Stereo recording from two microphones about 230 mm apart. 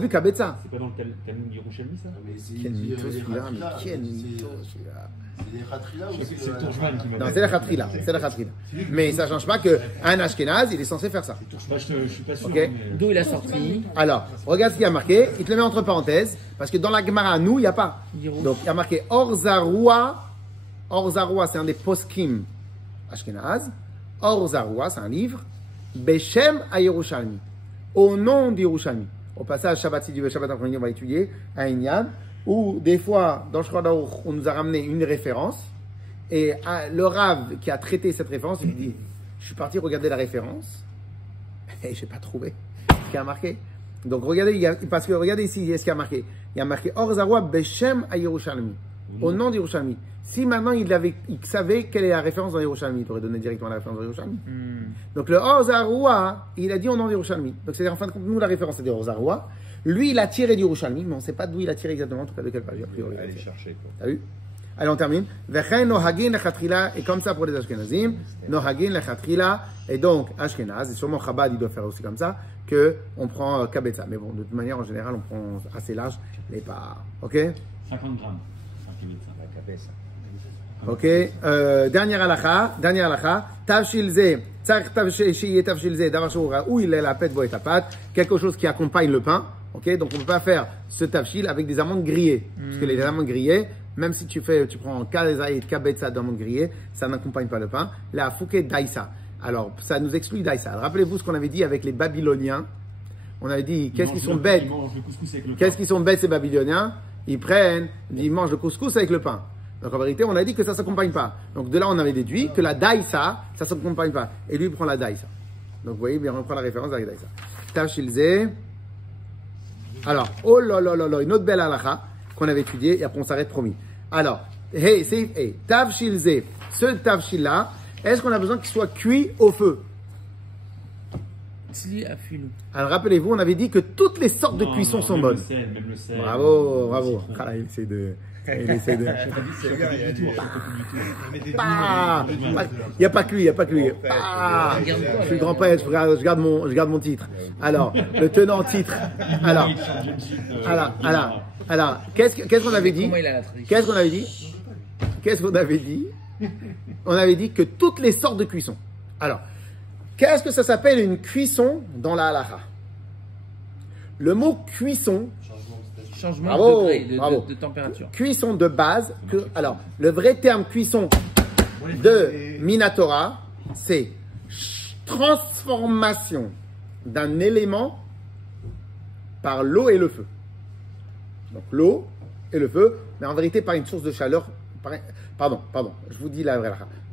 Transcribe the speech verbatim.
Vu Kabetza. C'est pas dans le Talmud Yerushalmi ça? Ken Mito celui-là, mais Ken Mito celui-là. C'est les Khatrila ou c'est le Touchman qui m'a dit? Non, c'est la Khatrila, c'est la Khatrila. Mais ça ne change pas qu'un Ashkenaz, il est censé faire ça. Bah, je ne suis pas sûr. Okay. Mais... D'où il a sorti? Alors, regarde ce qu'il y a marqué. Il te le met entre parenthèses, parce que dans la Gemara, nous, il n'y a pas. Donc, il y a marqué Orzaroua. Orzaroua, c'est un des poskim Ashkenaz. Orzaroua, c'est un livre. Beshem à Yerushalmi. Au nom d'Yerushalmi. Au passage, Shabbat, si du Shabbat après-midi, on va étudier à Inyan. Où des fois, dans Shulchan Aruch, on nous a ramené une référence, et le Rav qui a traité cette référence, il dit, je suis parti regarder la référence, et je n'ai pas trouvé ce qui a marqué. Donc regardez, il y a, parce que regardez ici, ce qui a marqué. Il y a marqué Or Zaroua Beshem à Yerushalmi, au nom d'Yerushalmi. Si maintenant il, avait, il savait quelle est la référence dans Yerushalmi, il aurait donné directement la référence dans Yerushalmi. Mm. Donc le Or Zaroua, il a dit au nom d'Yerushalmi. Donc c'est-à-dire, en fin de compte, nous la référence c'est Or Zaroua. Lui, il a tiré du Yerushalmi, mais on ne sait pas d'où il a tiré exactement, en tout cas de quelle page, a priori. Allez chercher, quoi. T'as vu? Allez, on termine. Et comme ça pour les Ashkenazim, Nohagin lechatrila, et donc Ashkenaz, et sûrement Chabad, il doit faire aussi comme ça, qu'on prend Kabetza. Mais bon, de toute manière, en général, on prend assez large, mais pas. Ok? cinquante grammes. Ok, euh, dernière halakha, dernière halakha, tavshilze, tzarich tavshilze, tavshilze, davar shura, où il est la pète, boit ta pâte, quelque chose qui accompagne le pain. Ok, donc on ne peut pas faire ce tafshil avec des amandes grillées. Mm. Parce que les amandes grillées, même si tu fais, tu prends kaza et kabetza d'amandes grillées, ça n'accompagne pas le pain. La fouke daïsa. Alors, ça nous exclut daïsa. Rappelez-vous ce qu'on avait dit avec les Babyloniens. On avait dit, qu'est-ce qu'ils sont bêtes? Qu'est-ce qu'ils sont bêtes ces Babyloniens? Ils prennent, ils mangent le couscous avec le pain. Donc en vérité, on a dit que ça ne s'accompagne pas. Donc de là, on avait déduit que la daïsa, ça ne s'accompagne pas. Et lui, il prend la daïsa. Donc vous voyez, bien, on prend la référence avec daïsa. Tafshilze. Alors, oh là là là là, une autre belle halakha qu'on avait étudiée et après on s'arrête promis. Alors, hey, c'est hey, tafshilze, ce tafshil-là, est-ce qu'on a besoin qu'il soit cuit au feu? Alors rappelez-vous, on avait dit que toutes les sortes non, de cuissons non, sont bonnes. Le sel, même le sel, bravo, bravo. Ah, il essaie de... Il essaie de... Il n'y a pas que lui, il n'y a pas que lui. Ah, je suis grand prêtre, je garde, je garde mon, je garde mon titre. Alors, le tenant titre. Alors, alors, alors, alors, qu'est-ce qu'est-ce qu'on avait dit? Qu'est-ce qu'on avait dit? Qu'est-ce qu'on avait dit? On avait dit que toutes les sortes de cuissons. Alors, qu'est-ce que ça s'appelle une cuisson dans la halakha? Le mot cuisson, changement bravo, de, degré, de, bravo. De, de température. Cuisson de base. Que, alors, le vrai terme cuisson de Minatora, c'est transformation d'un élément par l'eau et le feu. Donc l'eau et le feu, mais en vérité par une source de chaleur. Par, pardon, pardon, je vous dis la vraie halakha.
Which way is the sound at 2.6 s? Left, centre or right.
Centre.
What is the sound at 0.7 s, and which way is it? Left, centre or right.
A man's voice, right.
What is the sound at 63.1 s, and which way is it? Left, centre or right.
Speech, right.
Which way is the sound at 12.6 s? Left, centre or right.
Centre.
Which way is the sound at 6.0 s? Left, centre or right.
Right.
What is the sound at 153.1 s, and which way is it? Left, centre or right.
A man's voice, right.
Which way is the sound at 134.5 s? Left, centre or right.
Right.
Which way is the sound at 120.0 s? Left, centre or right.
Centre.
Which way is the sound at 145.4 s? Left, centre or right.
Centre.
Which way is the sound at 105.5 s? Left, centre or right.
Centre.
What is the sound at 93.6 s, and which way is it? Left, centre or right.
A man's voice, centre.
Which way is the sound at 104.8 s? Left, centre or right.
Right.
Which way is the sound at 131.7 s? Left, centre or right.
Right.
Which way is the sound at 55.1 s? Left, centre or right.
Centre.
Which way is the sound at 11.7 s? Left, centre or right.
Right.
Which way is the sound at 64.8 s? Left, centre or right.
Centre.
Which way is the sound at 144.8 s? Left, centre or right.
Right.